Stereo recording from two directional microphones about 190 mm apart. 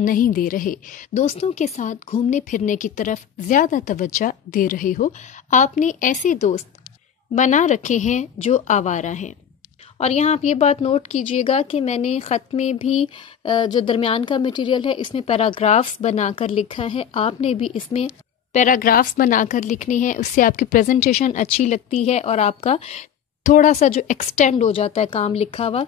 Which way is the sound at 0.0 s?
45° left (ahead or behind).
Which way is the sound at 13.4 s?
25° left (ahead or behind).